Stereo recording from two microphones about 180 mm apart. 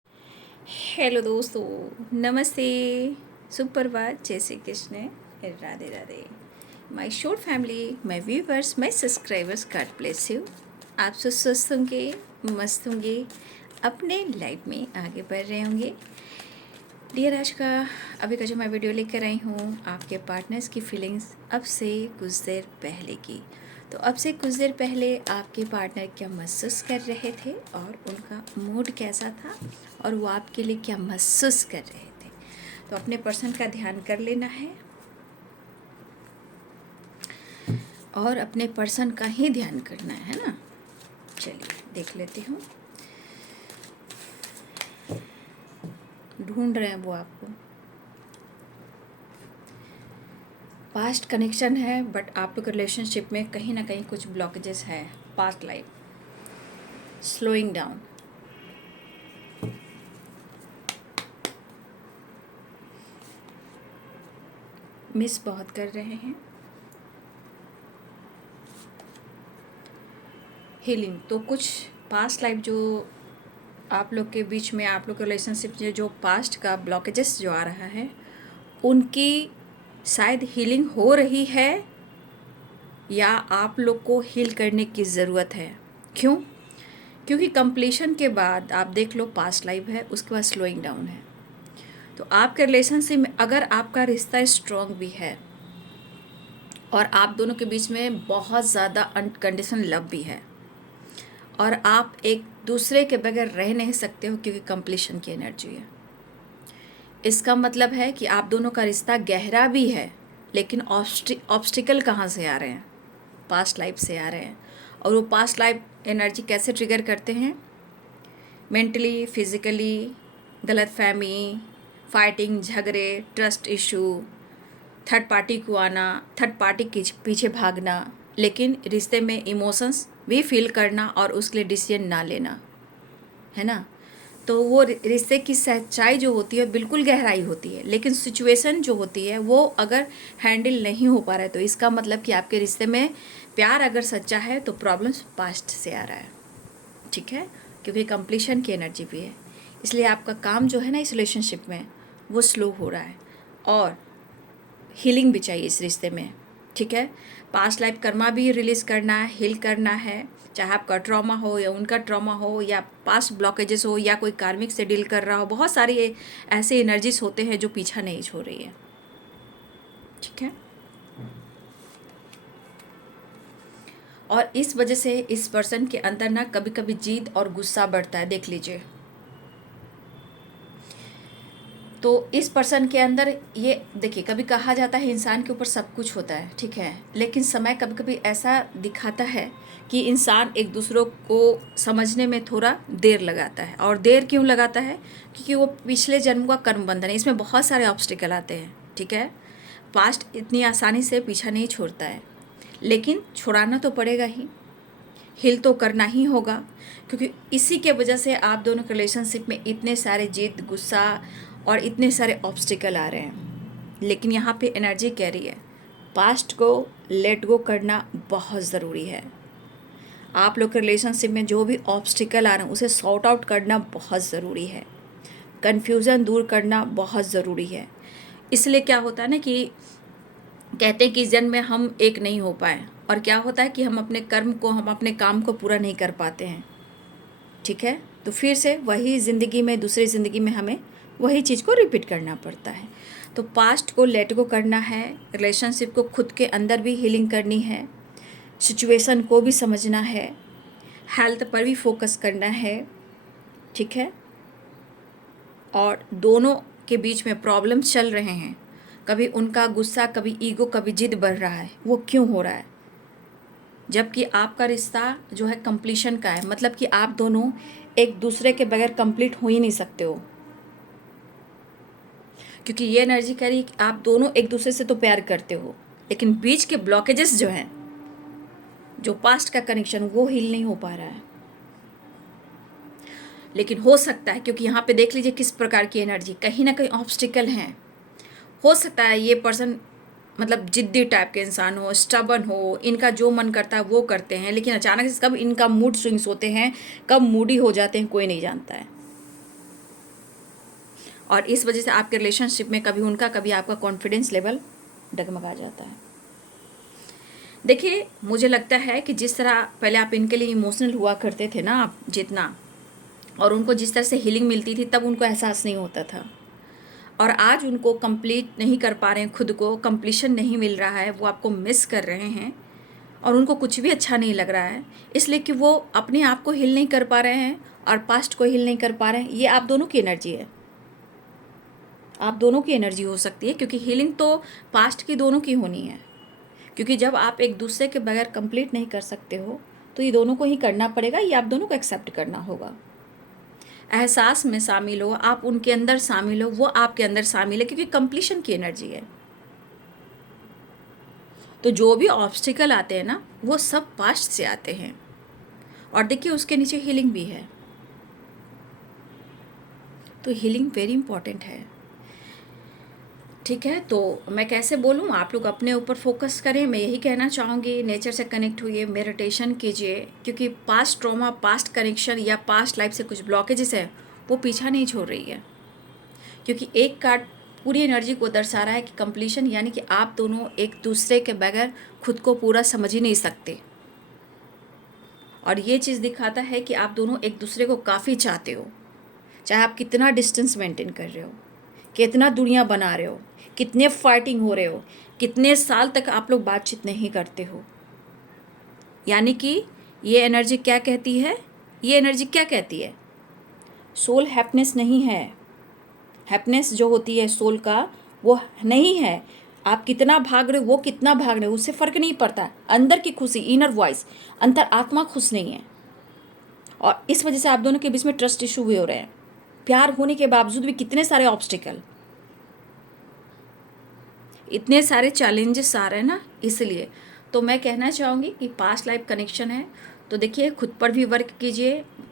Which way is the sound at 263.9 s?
65° right (ahead or behind).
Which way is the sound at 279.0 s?
65° right (ahead or behind).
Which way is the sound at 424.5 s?
50° right (ahead or behind).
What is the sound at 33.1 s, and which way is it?
Speech, 75° right (ahead or behind).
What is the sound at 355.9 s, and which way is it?
A woman's voice, 60° right (ahead or behind).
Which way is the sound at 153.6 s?
70° right (ahead or behind).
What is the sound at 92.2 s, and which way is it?
A woman's voice, 60° right (ahead or behind).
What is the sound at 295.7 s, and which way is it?
A woman's voice, 45° right (ahead or behind).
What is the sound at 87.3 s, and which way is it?
Speech, 65° right (ahead or behind).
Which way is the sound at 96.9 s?
50° right (ahead or behind).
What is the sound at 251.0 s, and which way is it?
A woman's voice, 60° right (ahead or behind).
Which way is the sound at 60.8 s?
35° right (ahead or behind).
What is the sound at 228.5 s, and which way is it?
Speech, 60° right (ahead or behind).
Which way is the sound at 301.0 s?
55° right (ahead or behind).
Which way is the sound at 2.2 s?
65° right (ahead or behind).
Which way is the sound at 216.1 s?
40° right (ahead or behind).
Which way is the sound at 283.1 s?
55° right (ahead or behind).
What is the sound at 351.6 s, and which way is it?
Speech, 35° right (ahead or behind).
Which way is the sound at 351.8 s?
55° right (ahead or behind).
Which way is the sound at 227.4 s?
45° right (ahead or behind).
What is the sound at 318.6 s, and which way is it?
A woman's voice, 55° right (ahead or behind).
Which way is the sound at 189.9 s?
40° right (ahead or behind).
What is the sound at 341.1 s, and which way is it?
A woman's voice, 40° right (ahead or behind).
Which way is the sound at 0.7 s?
40° right (ahead or behind).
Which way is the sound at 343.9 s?
60° right (ahead or behind).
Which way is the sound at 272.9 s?
70° right (ahead or behind).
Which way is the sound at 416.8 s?
35° right (ahead or behind).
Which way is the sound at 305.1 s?
30° right (ahead or behind).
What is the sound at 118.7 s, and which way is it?
Speech, 60° right (ahead or behind).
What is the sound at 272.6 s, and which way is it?
Speech, 65° right (ahead or behind).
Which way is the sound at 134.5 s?
65° right (ahead or behind).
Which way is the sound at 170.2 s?
55° right (ahead or behind).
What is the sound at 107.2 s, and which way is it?
A woman's voice, 55° right (ahead or behind).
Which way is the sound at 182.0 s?
90° right.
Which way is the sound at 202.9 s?
65° right (ahead or behind).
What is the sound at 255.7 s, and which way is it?
A woman's voice, 40° right (ahead or behind).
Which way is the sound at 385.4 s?
60° right (ahead or behind).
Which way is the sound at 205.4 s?
60° right (ahead or behind).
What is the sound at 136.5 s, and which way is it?
A woman's voice, 60° right (ahead or behind).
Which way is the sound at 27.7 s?
90° right.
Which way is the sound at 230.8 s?
65° right (ahead or behind).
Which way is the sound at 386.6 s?
80° right.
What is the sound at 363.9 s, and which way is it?
A woman's voice, 75° right (ahead or behind).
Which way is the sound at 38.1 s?
65° right (ahead or behind).